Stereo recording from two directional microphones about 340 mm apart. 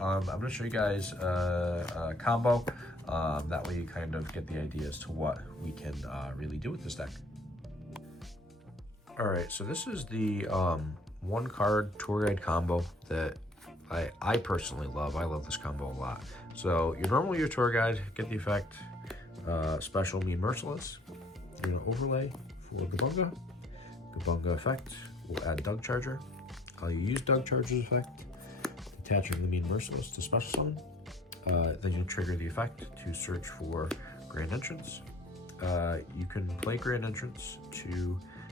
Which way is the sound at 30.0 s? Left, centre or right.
Left.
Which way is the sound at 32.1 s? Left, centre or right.
Centre.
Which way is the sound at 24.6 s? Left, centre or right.
Centre.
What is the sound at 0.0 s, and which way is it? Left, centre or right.
Speech, centre.